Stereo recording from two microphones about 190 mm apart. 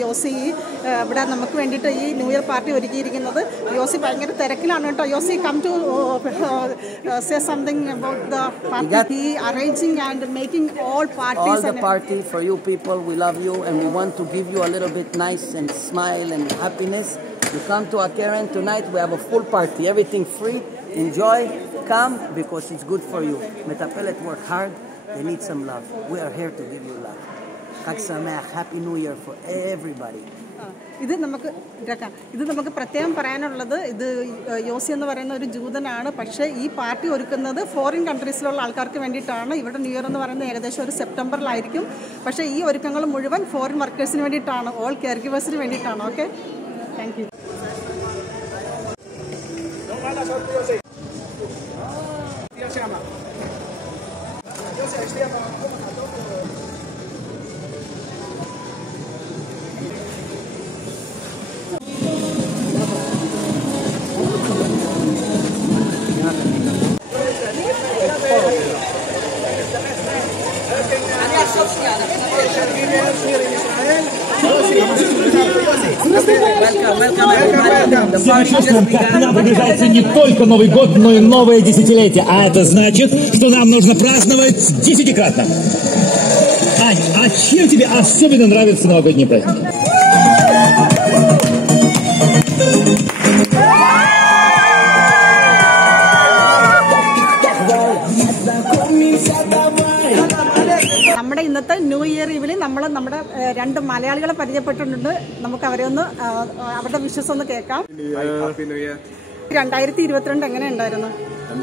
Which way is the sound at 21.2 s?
15° right (ahead or behind).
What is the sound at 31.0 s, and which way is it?
Speech, 5° left (ahead or behind).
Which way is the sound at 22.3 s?
15° right (ahead or behind).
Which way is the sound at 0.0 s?
Centre (ahead or behind).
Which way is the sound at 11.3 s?
20° right (ahead or behind).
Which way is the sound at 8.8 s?
20° right (ahead or behind).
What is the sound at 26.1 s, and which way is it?
Speech, 15° right (ahead or behind).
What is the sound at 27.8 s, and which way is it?
Speech, 20° right (ahead or behind).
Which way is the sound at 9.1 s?
5° left (ahead or behind).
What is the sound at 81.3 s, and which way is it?
A man's voice, 15° left (ahead or behind).